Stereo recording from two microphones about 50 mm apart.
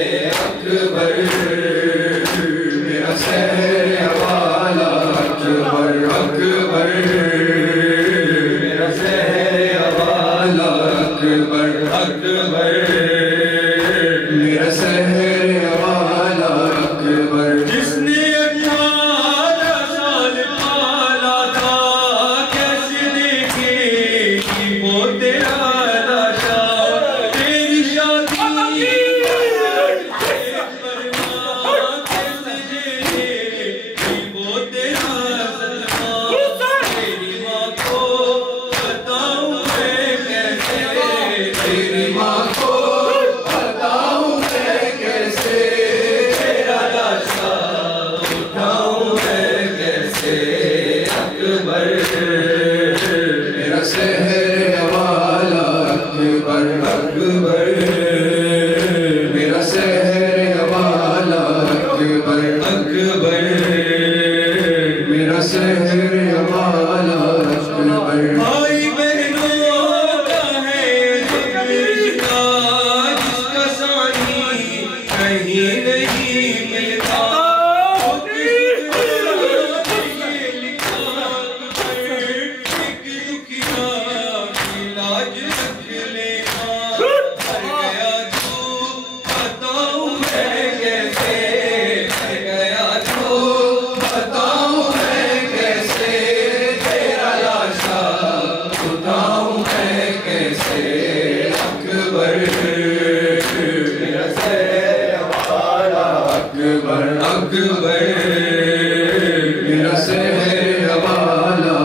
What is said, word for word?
अकबर मेरा सहने वाला अकबर अकबर मेरा सहने वाला अकबर अकबर मेरा सहने वाला अकबर जिसने अठारह साल पाला था कैसे देखे वो तेरा मेरा सहने वाला अकबर अकबर मेरा सहने वाला अकबर अकबर मेरा सहने वाला अकबर भाई बहनों का है रिश्ता जिसका सानी कहीं नहीं मिलता अकबर मेरा सहने वाला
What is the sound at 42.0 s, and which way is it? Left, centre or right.
Chant, left.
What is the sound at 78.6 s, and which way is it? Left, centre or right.
Music, centre.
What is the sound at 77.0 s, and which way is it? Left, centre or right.
Choir, centre.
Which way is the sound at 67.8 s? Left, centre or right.
Centre.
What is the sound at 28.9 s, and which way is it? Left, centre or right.
Battle cry, centre.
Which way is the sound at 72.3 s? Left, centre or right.
Centre.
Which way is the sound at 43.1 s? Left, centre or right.
Centre.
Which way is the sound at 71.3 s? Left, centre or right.
Centre.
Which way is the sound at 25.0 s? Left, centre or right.
Left.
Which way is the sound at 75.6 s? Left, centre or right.
Centre.